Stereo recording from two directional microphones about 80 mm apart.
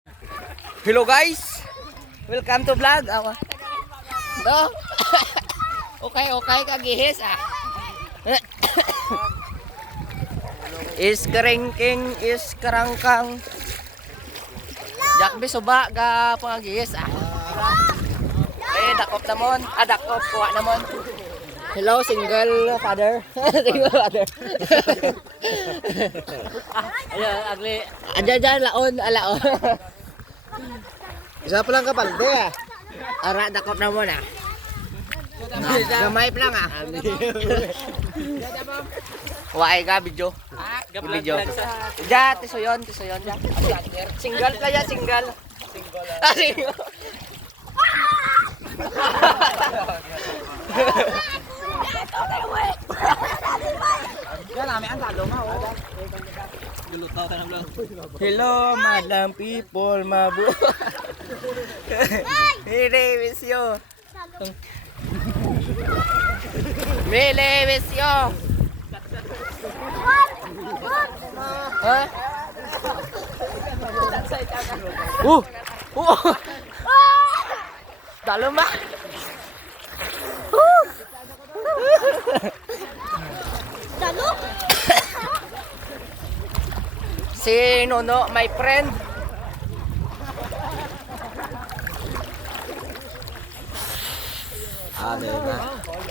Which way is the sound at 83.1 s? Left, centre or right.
Centre.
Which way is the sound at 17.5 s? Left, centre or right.
Right.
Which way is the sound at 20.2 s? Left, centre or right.
Centre.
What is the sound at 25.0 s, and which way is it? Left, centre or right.
Speech, left.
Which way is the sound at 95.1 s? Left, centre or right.
Left.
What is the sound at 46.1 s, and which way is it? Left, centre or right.
Speech, centre.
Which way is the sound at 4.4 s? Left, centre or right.
Left.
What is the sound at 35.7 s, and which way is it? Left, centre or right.
Speech, left.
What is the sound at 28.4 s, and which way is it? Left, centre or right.
Speech, left.